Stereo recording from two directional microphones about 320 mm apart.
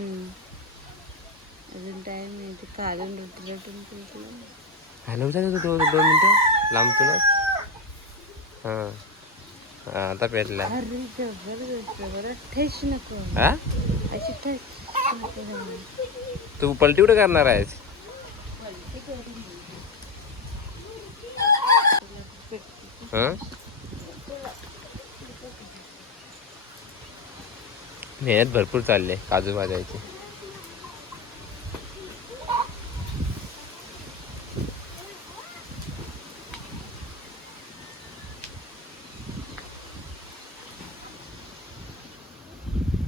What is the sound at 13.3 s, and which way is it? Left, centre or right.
Chicken, centre.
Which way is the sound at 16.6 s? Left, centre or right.
Centre.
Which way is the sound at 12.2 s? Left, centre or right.
Right.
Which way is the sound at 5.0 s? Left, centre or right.
Centre.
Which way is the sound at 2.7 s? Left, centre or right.
Right.